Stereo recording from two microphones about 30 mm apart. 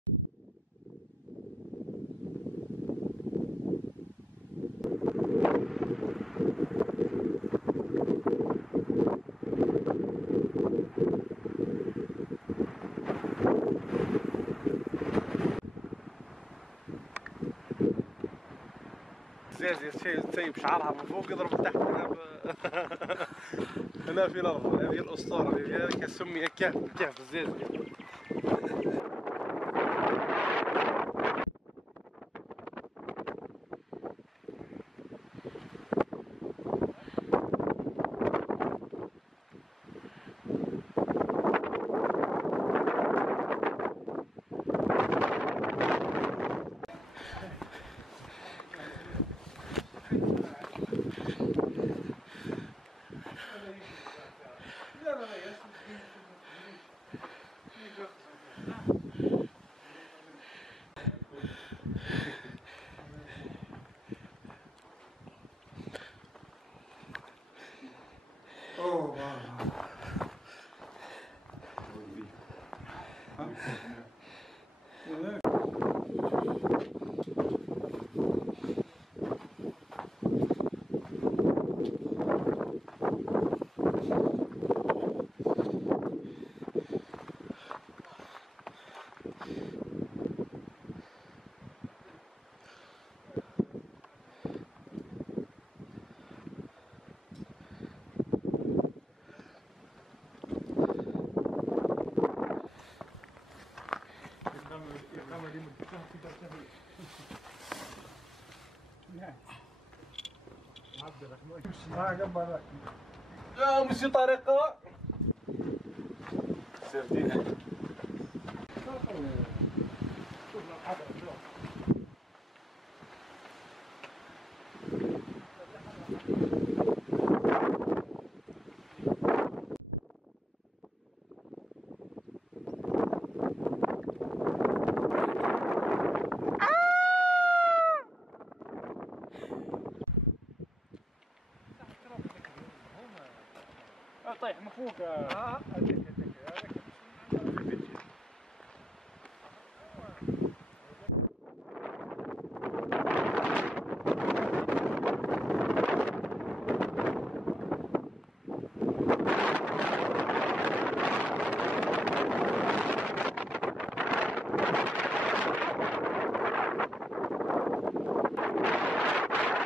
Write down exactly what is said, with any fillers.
الزاز تايب شعرها من فوق يضرب تحت. هنا في الارض. هذه الاسطوره اللي سمي كهف كهف الزاز. عبد الرحمن ما قبل لا مشي طريقه سردينه طيح من فوق. اه هذيك هذيك هذيك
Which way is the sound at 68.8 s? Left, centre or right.
Centre.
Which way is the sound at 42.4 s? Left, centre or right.
Centre.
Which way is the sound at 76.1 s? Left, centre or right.
Centre.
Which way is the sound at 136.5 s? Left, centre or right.
Left.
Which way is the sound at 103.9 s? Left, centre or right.
Centre.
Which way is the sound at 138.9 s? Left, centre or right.
Centre.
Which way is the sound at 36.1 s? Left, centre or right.
Centre.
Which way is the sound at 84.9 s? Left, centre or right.
Centre.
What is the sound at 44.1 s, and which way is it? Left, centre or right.
Wind noise, centre.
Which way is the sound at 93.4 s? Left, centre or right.
Left.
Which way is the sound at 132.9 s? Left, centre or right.
Right.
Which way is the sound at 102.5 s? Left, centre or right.
Centre.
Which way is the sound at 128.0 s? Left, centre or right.
Centre.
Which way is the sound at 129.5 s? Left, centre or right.
Centre.